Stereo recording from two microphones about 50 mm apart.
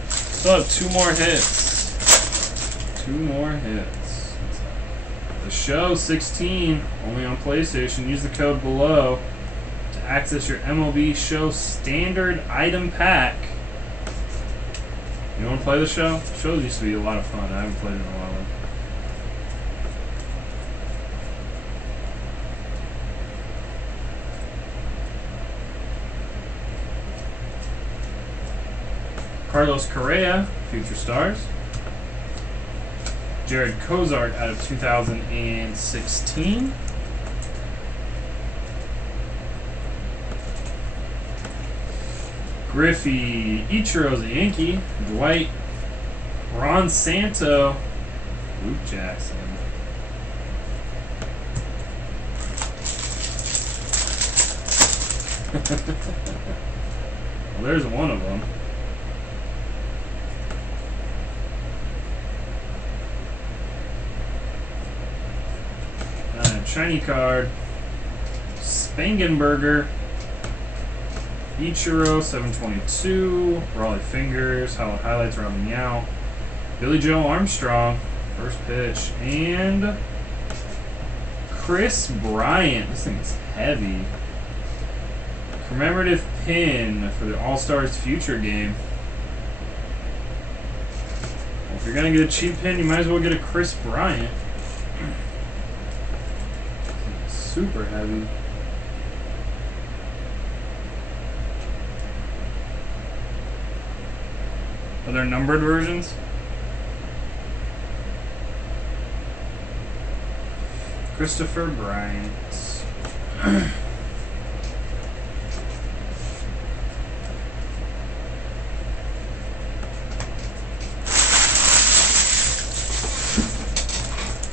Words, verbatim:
Still have two more hits. Two more hits. The Show sixteen, only on PlayStation. Use the code below to access your M L B Show standard item pack. You want to play the Show? Shows used to be a lot of fun. I haven't played it in a while. Carlos Correa, Future Stars. Jared Cozart out of two thousand sixteen. Griffey Ichiro's a Yankee. Dwight Ron Santo, Luke Jackson. Well, there's one of them. Uh, shiny card. Spangenberger. Ichiro, seven twenty-two. Raleigh Fingers. Highlights rounding me out. Billy Joe Armstrong. First pitch. And Chris Bryant. This thing is heavy. Commemorative pin for the All-Stars Future game. Well, if you're going to get a cheap pin, you might as well get a Chris Bryant. Super heavy. Are there numbered versions? Christopher Bryant.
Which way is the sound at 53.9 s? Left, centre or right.
Right.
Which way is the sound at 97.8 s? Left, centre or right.
Centre.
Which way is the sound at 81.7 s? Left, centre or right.
Right.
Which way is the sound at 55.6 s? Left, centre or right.
Right.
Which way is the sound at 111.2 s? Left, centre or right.
Right.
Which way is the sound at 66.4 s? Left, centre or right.
Right.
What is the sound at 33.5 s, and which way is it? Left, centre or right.
Speech, right.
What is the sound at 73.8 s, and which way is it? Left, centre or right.
Speech, right.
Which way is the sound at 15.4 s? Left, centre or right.
Right.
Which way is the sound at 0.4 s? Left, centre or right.
Right.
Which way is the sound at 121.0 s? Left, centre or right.
Right.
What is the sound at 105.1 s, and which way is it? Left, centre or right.
Speech, right.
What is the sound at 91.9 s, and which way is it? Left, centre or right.
Speech, right.